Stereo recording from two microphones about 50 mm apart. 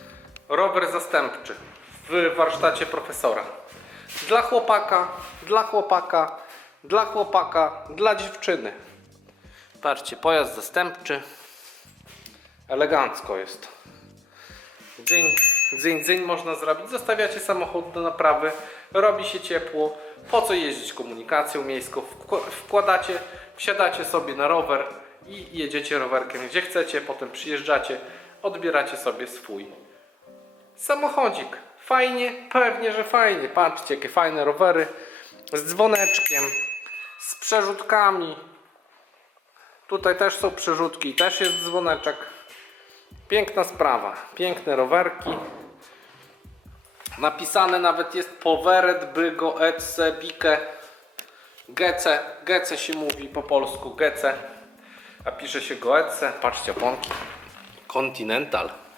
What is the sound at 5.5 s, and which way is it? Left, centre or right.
Speech, left.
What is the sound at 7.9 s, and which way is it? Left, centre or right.
A man's voice, centre.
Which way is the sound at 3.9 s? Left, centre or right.
Centre.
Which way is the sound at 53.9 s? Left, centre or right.
Centre.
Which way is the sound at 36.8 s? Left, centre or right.
Left.